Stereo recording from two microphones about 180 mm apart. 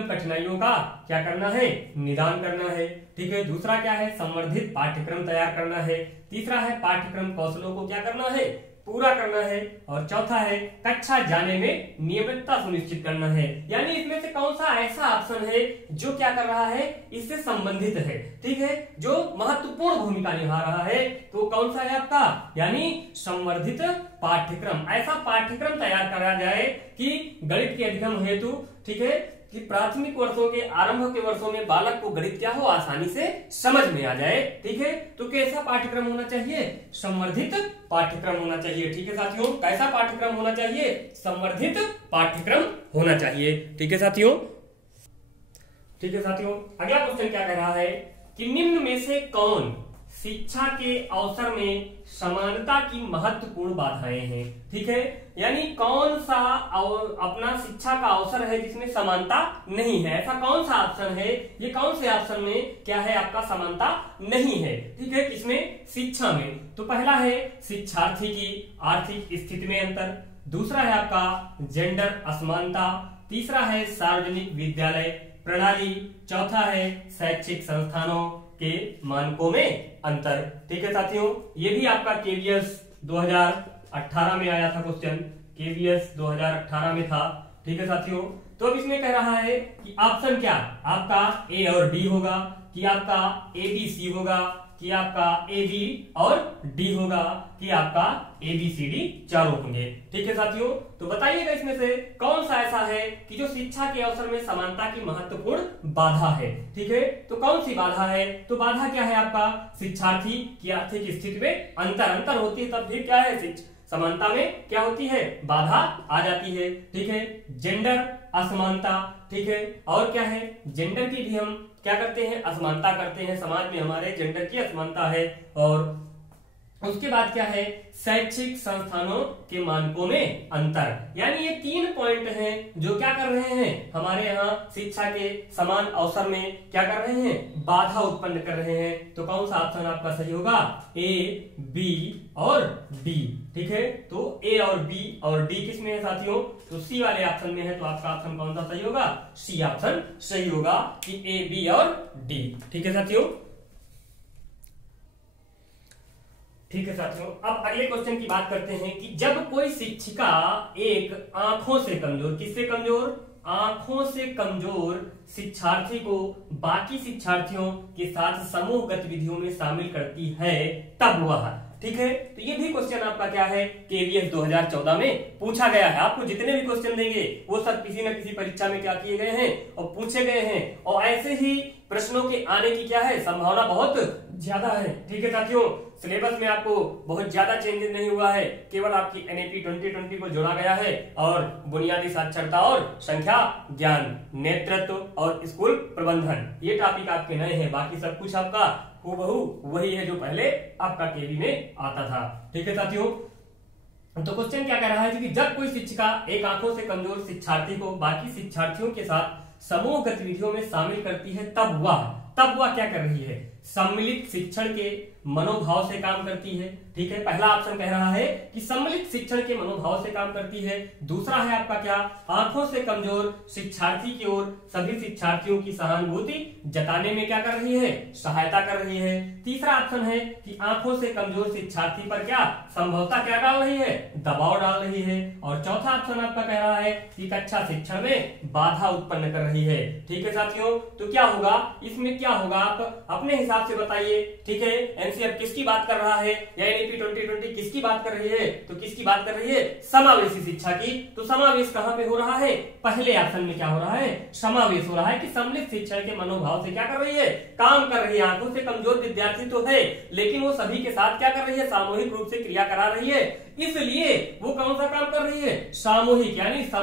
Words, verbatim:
कठिनाइयों का क्या करना है, निदान करना है। ठीक है, दूसरा क्या है, संवर्धित पाठ्यक्रम तैयार करना है। तीसरा है पाठ्यक्रम कौशलों को क्या करना है, पूरा करना है। और चौथा है कक्षा जाने में नियमितता सुनिश्चित करना है। यानी इसमें से कौन सा ऐसा ऑप्शन है जो क्या कर रहा है, इससे संबंधित है। ठीक है, जो महत्वपूर्ण भूमिका निभा रहा है, तो कौन सा है आपका, यानी संवर्धित पाठ्यक्रम। ऐसा पाठ्यक्रम तैयार करा जाए कि गणित के अधिगम हेतु, ठीक है, कि प्राथमिक वर्षों के आरंभ के वर्षों में बालक को गणित क्या हो, आसानी से समझ में आ जाए। ठीक है, तो कैसा पाठ्यक्रम होना चाहिए, संवर्धित पाठ्यक्रम होना चाहिए। ठीक है साथियों, कैसा पाठ्यक्रम होना चाहिए, संवर्धित पाठ्यक्रम होना चाहिए। ठीक है साथियों, ठीक है साथियों, अगला क्वेश्चन क्या कह रहा है कि निम्न में से कौन शिक्षा के अवसर में समानता की महत्वपूर्ण बाधाएं हैं। ठीक है, यानी कौन सा अपना शिक्षा का अवसर है जिसमें समानता नहीं है, ऐसा कौन सा ऑप्शन है, ये कौन से ऑप्शन में क्या है आपका समानता नहीं है। ठीक है, किसमें, शिक्षा में। तो पहला है शिक्षार्थी की आर्थिक स्थिति में अंतर, दूसरा है आपका जेंडर असमानता, तीसरा है सार्वजनिक विद्यालय प्रणाली, चौथा है शैक्षिक संस्थानों के मानकों में अंतर। ठीक है साथियों, ये भी आपका केवीएस दो हज़ार अठारह में आया था क्वेश्चन, केवीएस दो हज़ार अठारह में था। ठीक है साथियों, तो अब इसमें कह रहा है कि ऑप्शन क्या आपका ए और डी होगा, कि आपका ए बी सी होगा, कि आपका ए बी और डी होगा, कि आपका ए बी सी डी चारों होंगे। ठीक है साथियों, तो बताइएगा इसमें से कौन सा ऐसा है कि जो शिक्षा के अवसर में समानता की महत्वपूर्ण बाधा है। ठीक है, तो कौन सी बाधा है, तो बाधा क्या है आपका, शिक्षार्थी की आर्थिक स्थिति में अंतर अंतर होती है, तब फिर क्या है, समानता में क्या होती है, बाधा आ जाती है। ठीक है, जेंडर असमानता, ठीक है, और क्या है, जेंडर की भी हम क्या करते हैं, असमानता करते हैं, समाज में हमारे जेंडर की असमानता है। और उसके बाद क्या है, शैक्षिक संस्थानों के मानकों में अंतर। यानी ये तीन पॉइंट हैं जो क्या कर रहे हैं, हमारे यहाँ शिक्षा के समान अवसर में क्या कर रहे हैं, बाधा उत्पन्न कर रहे हैं। तो कौन सा ऑप्शन आपका सही होगा, ए, बी और डी। ठीक है, तो ए और बी और डी किस में है साथियों, तो सी वाले ऑप्शन में है। तो आपका ऑप्शन कौन सा सही होगा, सी ऑप्शन सही होगा, कि ए, बी और डी। ठीक है साथियों, ठीक है साथियों, अब अगले क्वेश्चन की बात करते हैं कि जब कोई शिक्षिका एक आंखों से कमजोर, किससे कमजोर, आंखों से कमजोर शिक्षार्थी को बाकी शिक्षार्थियों के साथ समूह गतिविधियों में शामिल करती है, तब वह, ठीक है, तो ये भी क्वेश्चन आपका क्या है, केवीएस दो हज़ार चौदह में पूछा गया है। आपको जितने भी क्वेश्चन देंगे वो सब किसी न किसी परीक्षा में क्या किए गए हैं और पूछे गए हैं, और ऐसे ही प्रश्नों के आने की क्या है, संभावना बहुत ज्यादा है। ठीक है साथियों, सिलेबस में आपको बहुत ज्यादा चेंजेस नहीं हुआ है, केवल आपकी एनईपी ट्वेंटी ट्वेंटी को जोड़ा गया है, और बुनियादी साक्षरता और संख्या ज्ञान, नेतृत्व और स्कूल प्रबंधन, ये टॉपिक आपके नए हैं। बाकी सब कुछ आपका हूबहू वही है जो पहले आपका केवी में आता था। ठीक है साथियों, तो क्वेश्चन क्या कह रहा है कि जब कोई शिक्षिका एक आंखों से कमजोर शिक्षार्थी को बाकी शिक्षार्थियों के साथ समूह गतिविधियों में शामिल करती है, तब वह तब वह क्या कर रही है, सम्मिलित शिक्षण के मनोभाव से काम करती है। ठीक है, पहला ऑप्शन कह रहा है कि सम्मिलित शिक्षण के मनोभाव से काम करती है। दूसरा है आपका क्या, आंखों से कमजोर शिक्षार्थी की ओर सभी शिक्षार्थियों की सहानुभूति जताने में क्या कर रही है, सहायता कर रही है। तीसरा ऑप्शन है कि आंखों से कमजोर शिक्षार्थी पर क्या संभवतः क्या डाल रही है, दबाव डाल रही है। और चौथा ऑप्शन आपका कह रहा है कि कक्षा शिक्षण में बाधा उत्पन्न कर रही है। ठीक है साथियों, तो क्या होगा इसमें, क्या होगा आप अपने हिसाब से बताइए। ठीक है, एनसीईआरटी किसकी बात कर रहा है, या एनईपी ट्वेंटी ट्वेंटी किसकी बात कर रही है, तो किसकी बात कर रही है, समावेशी शिक्षा की। तो समावेश कहां पे हो रहा है, पहले ऑप्शन में क्या हो रहा है, समावेश हो रहा है कि सम्मिलित शिक्षण के मनोभाव से क्या कर रही है, काम कर रही है। आंखों से कमजोर विद्यार्थी तो है, लेकिन वो सभी के साथ क्या कर रही है, सामूहिक रूप से क्रिया करा रही है, इसलिए वो कौन सा काम कर रही है, सामूहिक, यानी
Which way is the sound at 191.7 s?
20° right (ahead or behind).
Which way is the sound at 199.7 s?
20° right (ahead or behind).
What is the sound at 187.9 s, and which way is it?
Speech, 15° right (ahead or behind).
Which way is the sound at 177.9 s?
10° right (ahead or behind).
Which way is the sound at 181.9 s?
15° right (ahead or behind).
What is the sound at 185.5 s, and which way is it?
A man's voice, 15° right (ahead or behind).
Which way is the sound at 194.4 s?
15° right (ahead or behind).